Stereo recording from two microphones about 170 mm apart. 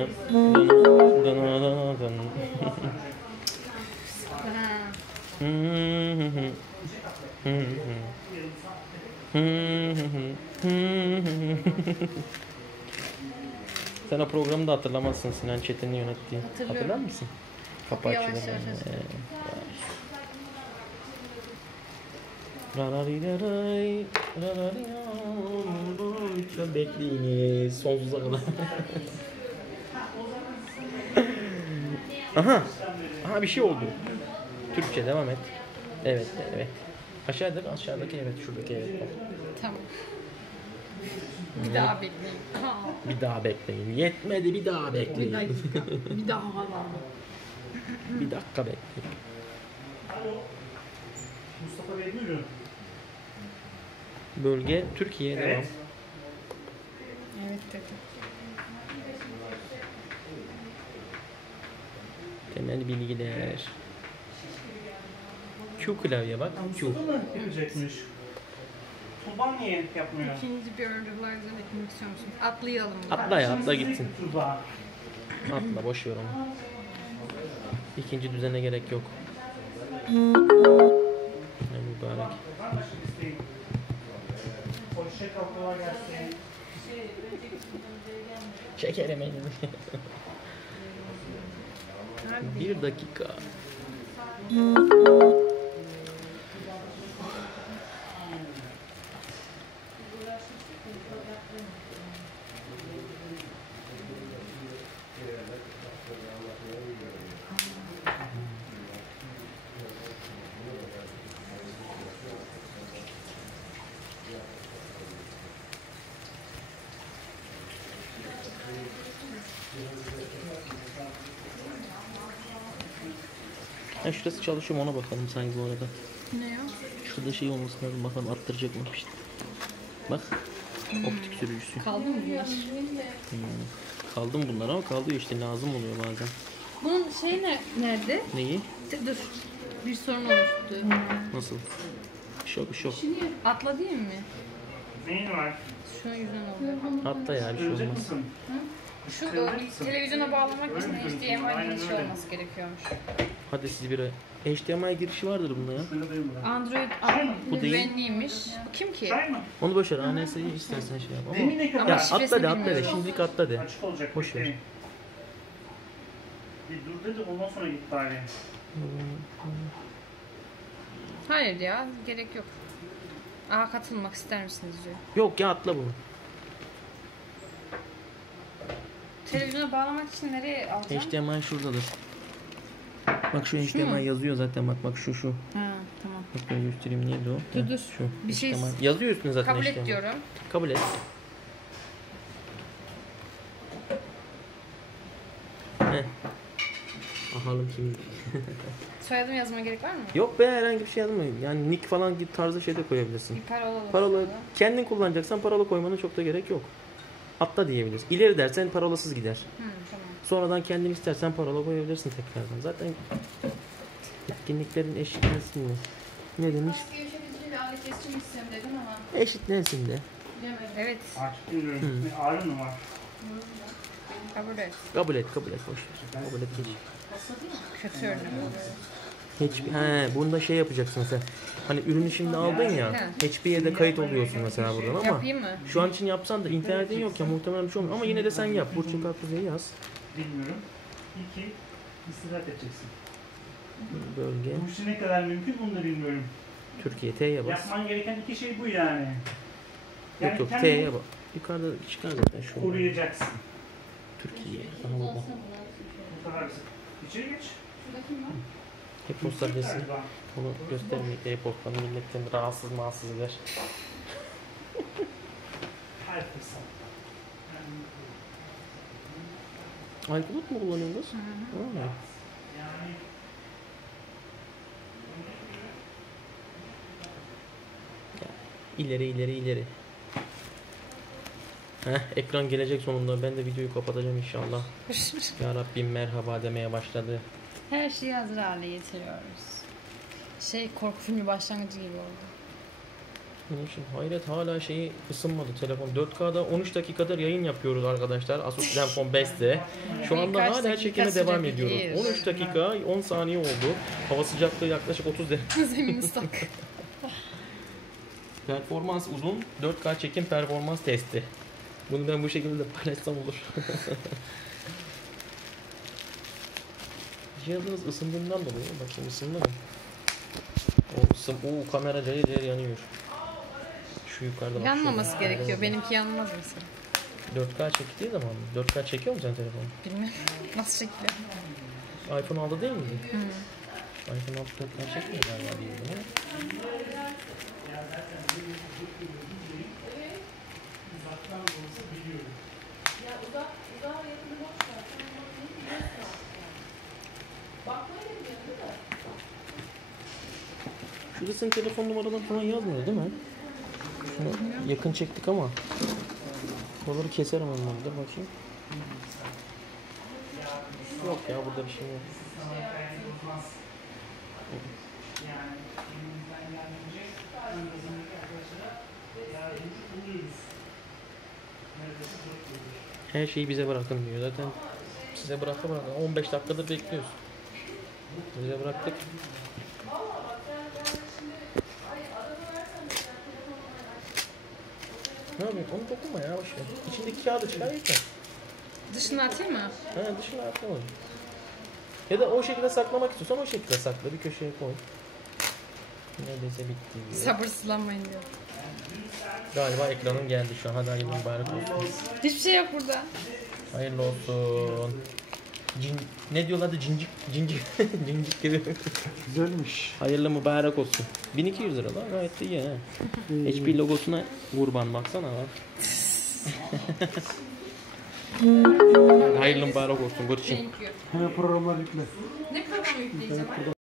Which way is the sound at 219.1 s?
20° right (ahead or behind).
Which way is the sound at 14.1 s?
10° right (ahead or behind).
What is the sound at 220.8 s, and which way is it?
A woman's voice, 80° right.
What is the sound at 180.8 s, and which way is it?
Speech, 25° right (ahead or behind).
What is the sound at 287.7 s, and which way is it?
A woman's voice, 40° right (ahead or behind).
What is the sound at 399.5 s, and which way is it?
Speech, 65° right (ahead or behind).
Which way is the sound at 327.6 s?
5° right (ahead or behind).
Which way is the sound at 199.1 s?
70° right (ahead or behind).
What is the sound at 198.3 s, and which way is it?
Speech, centre (ahead or behind).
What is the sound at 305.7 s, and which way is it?
Speech, 65° right (ahead or behind).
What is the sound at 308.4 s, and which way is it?
Speech, 5° right (ahead or behind).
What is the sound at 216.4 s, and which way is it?
Speech, 25° right (ahead or behind).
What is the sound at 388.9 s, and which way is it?
A woman's voice, 70° right (ahead or behind).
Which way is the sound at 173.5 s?
70° right (ahead or behind).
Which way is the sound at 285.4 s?
Centre (ahead or behind).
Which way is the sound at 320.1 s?
25° right (ahead or behind).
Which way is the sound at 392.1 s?
15° right (ahead or behind).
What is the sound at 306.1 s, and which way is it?
Speech, 65° right (ahead or behind).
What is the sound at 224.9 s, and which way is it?
Speech, 10° right (ahead or behind).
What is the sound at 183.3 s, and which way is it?
Dishes, 30° right (ahead or behind).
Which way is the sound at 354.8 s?
30° right (ahead or behind).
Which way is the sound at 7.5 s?
15° right (ahead or behind).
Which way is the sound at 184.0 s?
15° right (ahead or behind).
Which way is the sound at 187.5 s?
50° right (ahead or behind).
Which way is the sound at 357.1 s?
25° right (ahead or behind).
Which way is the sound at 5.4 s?
10° right (ahead or behind).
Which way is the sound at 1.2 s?
10° right (ahead or behind).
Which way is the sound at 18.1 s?
50° right (ahead or behind).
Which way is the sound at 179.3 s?
75° right (ahead or behind).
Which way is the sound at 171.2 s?
70° right (ahead or behind).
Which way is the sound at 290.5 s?
60° right (ahead or behind).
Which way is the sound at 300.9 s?
60° right (ahead or behind).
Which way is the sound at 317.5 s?
Centre (ahead or behind).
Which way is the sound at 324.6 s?
60° right (ahead or behind).